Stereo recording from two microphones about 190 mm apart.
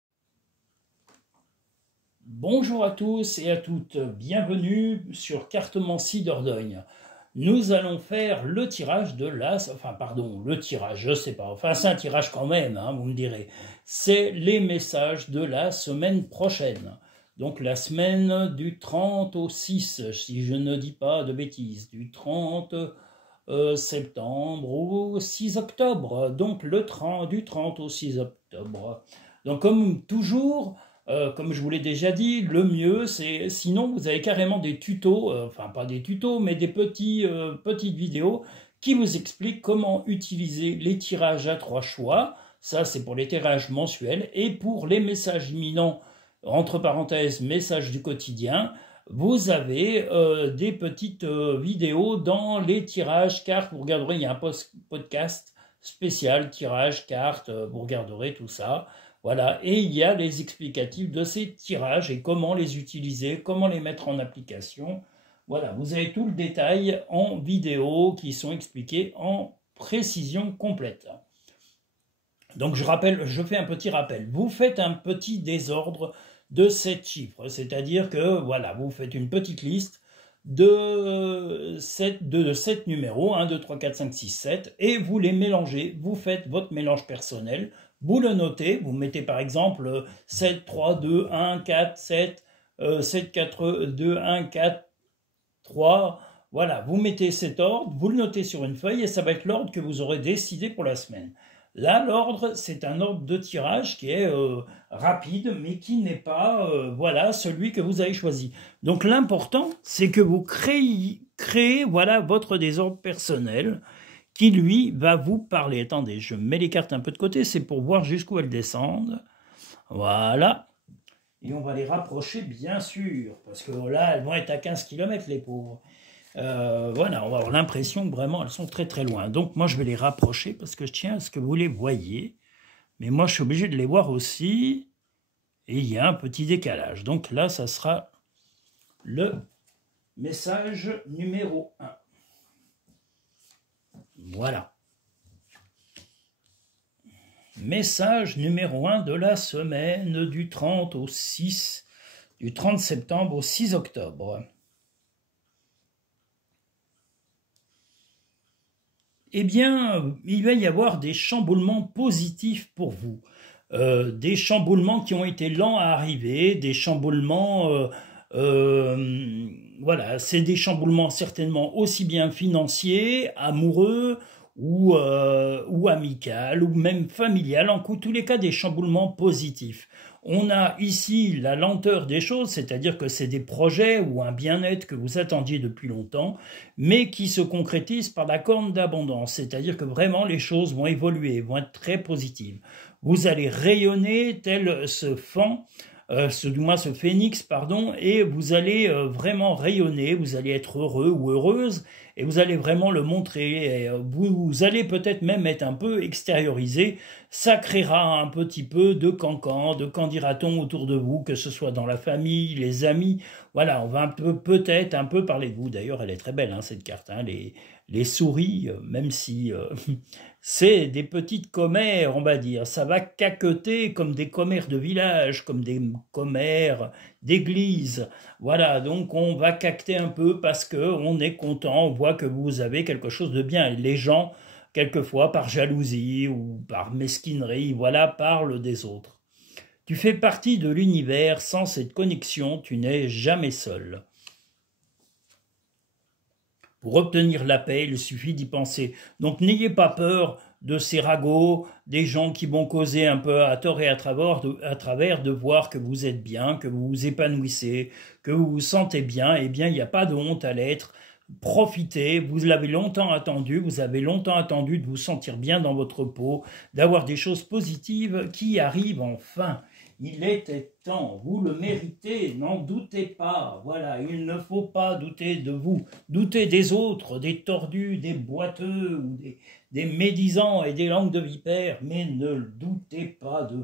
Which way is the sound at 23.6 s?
30° right (ahead or behind).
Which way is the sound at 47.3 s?
30° right (ahead or behind).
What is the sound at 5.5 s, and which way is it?
Speech, 30° right (ahead or behind).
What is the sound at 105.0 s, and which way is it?
Speech, 50° right (ahead or behind).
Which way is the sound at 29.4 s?
35° right (ahead or behind).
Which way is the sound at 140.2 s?
55° right (ahead or behind).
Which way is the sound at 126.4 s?
40° right (ahead or behind).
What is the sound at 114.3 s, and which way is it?
Speech, 40° right (ahead or behind).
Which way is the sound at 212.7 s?
40° right (ahead or behind).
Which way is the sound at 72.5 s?
35° right (ahead or behind).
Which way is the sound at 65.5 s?
45° right (ahead or behind).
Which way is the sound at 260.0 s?
45° right (ahead or behind).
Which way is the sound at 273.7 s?
55° right (ahead or behind).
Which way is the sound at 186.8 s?
40° right (ahead or behind).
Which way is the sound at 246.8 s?
50° right (ahead or behind).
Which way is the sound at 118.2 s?
50° right (ahead or behind).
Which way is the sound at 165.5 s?
40° right (ahead or behind).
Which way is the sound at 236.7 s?
45° right (ahead or behind).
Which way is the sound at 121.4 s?
55° right (ahead or behind).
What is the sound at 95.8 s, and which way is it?
Speech, 30° right (ahead or behind).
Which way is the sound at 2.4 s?
30° right (ahead or behind).